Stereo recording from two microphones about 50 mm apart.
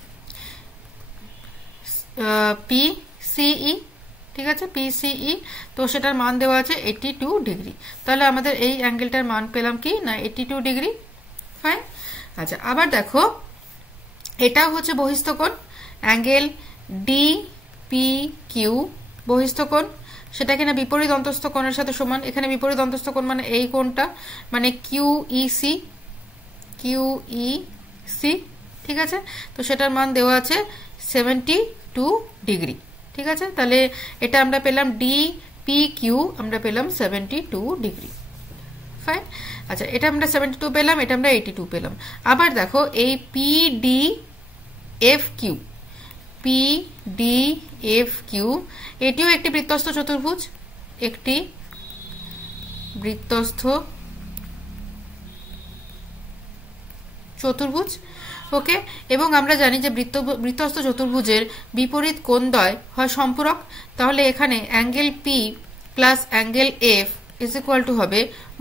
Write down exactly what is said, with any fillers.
P সিই, ঠিক আছে, পি সিই। তো সেটার মান দেওয়া আছে এইট্টি টু ডিগ্রি। তাহলে আমাদের এই অ্যাঙ্গেলটার মান পেলাম কি না এইট্টি টু ডিগ্রি। ফাইন। আচ্ছা, আবার দেখো এটাও হচ্ছে বহিস্থ কোণ, অ্যাঙ্গেল ডি পি কিউ বহিস্থ কোণ, সেটা কিনা বিপরীত অন্তস্থ কোণের সাথে সমান। এখানে বিপরীত অন্তস্থ কোণ মানে এই কোণটা, মানে Q E C, Q E C, ঠিক আছে। তো সেটার মান দেওয়া আছে সেভেন্টি টু ডিগ্রি, ঠিক আছে। তাহলে এটা আমরা পেলাম ডি পি কিউ, আমরা পেলাম সেভেন্টি টু ডিগ্রি। ফাইন। আচ্ছা, এটা আমরা সেভেন্টি টু পেলাম, এটা আমরা এইটি টু পেলাম। আবার দেখো এই P D F Q, P D F Q এটিও একটি বৃত্তস্থ চতুর্ভুজ, একটি বৃত্তস্থ চতুর্ভুজ। ওকে, এবং আমরা জানি যে বৃত্ত বৃত্তস্থ চতুর্ভুজের বিপরীত কোণদ্বয় হয় সম্পূরক। তাহলে এখানে angle P plus angle F is equal to হবে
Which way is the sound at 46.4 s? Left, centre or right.
Centre.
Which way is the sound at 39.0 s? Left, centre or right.
Centre.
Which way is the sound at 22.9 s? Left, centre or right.
Centre.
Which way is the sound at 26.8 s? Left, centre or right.
Centre.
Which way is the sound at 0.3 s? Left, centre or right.
Centre.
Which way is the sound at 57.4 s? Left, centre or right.
Centre.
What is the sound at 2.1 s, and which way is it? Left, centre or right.
A woman's voice, centre.